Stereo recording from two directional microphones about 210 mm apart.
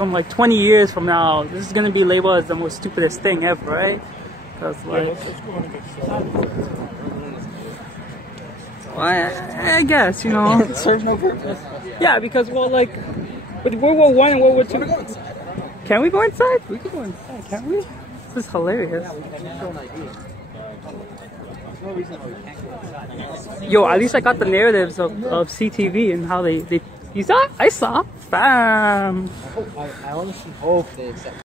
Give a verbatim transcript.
From like twenty years from now, this is gonna be labeled as the most stupidest thing ever, right? Because like, yeah, let's, let's go on and get started. Well, I, I guess, you know, it serves no purpose. Yeah, because well, like with World War One and World War Two, can we go inside? We can go inside, can't we? This is hilarious. Yo, at least I got the narratives of, of C T V and how they they. You saw? I saw. Bam. I, I honestly hope they accept.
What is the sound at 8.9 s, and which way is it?
Speech, 10° left (ahead or behind).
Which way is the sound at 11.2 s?
50° left (ahead or behind).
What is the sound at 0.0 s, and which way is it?
Speech, 20° right (ahead or behind).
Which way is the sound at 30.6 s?
35° right (ahead or behind).